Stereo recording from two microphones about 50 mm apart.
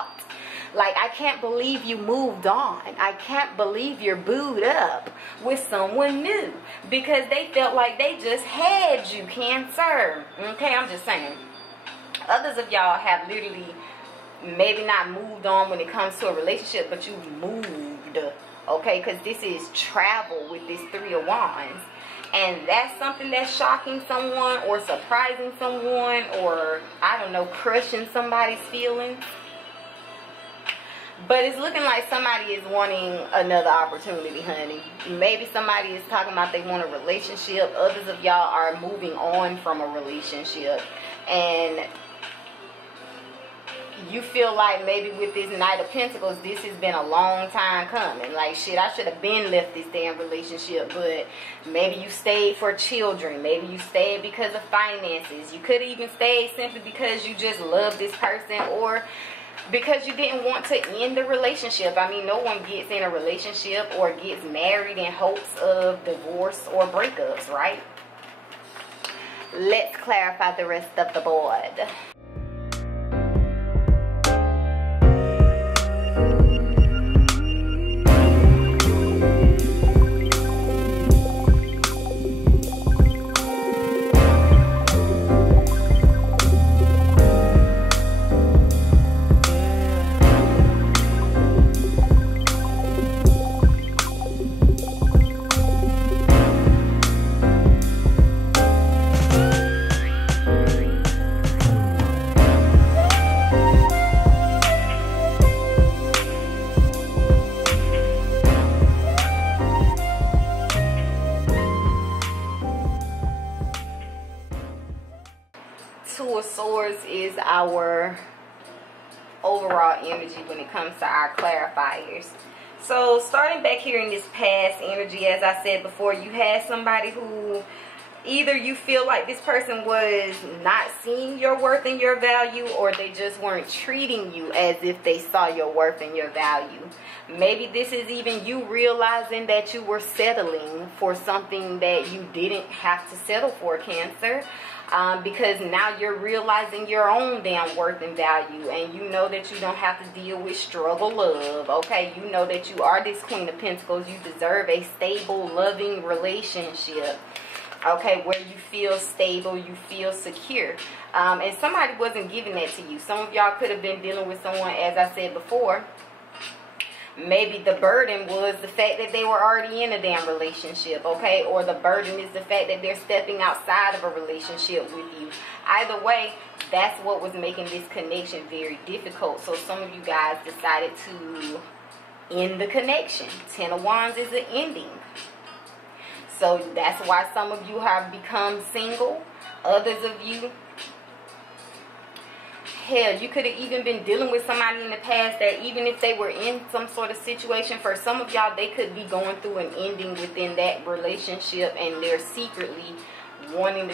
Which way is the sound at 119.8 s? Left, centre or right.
Right.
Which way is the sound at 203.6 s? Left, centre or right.
Right.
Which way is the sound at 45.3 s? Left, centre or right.
Right.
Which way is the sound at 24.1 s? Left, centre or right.
Right.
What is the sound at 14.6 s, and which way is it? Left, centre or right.
A woman's voice, right.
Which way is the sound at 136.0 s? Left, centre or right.
Right.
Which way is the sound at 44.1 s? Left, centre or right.
Right.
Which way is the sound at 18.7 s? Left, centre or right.
Right.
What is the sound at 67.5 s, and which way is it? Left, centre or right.
Speech, centre.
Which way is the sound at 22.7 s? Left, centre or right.
Right.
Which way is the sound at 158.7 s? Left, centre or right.
Right.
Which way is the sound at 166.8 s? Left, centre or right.
Right.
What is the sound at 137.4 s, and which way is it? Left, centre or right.
A woman's voice, right.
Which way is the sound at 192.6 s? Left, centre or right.
Right.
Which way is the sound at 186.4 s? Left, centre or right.
Right.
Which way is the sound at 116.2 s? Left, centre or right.
Right.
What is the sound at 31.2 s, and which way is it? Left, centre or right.
A woman's voice, right.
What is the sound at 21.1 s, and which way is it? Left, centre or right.
A woman's voice, right.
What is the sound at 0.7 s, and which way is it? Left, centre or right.
A woman's voice, right.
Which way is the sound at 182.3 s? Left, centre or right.
Right.